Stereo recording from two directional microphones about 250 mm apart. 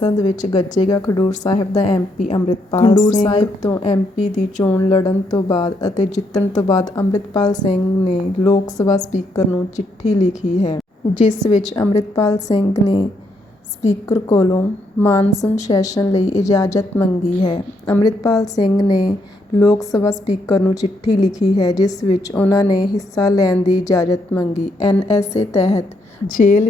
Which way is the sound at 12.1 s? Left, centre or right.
Centre.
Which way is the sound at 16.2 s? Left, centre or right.
Left.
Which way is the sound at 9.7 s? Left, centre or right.
Left.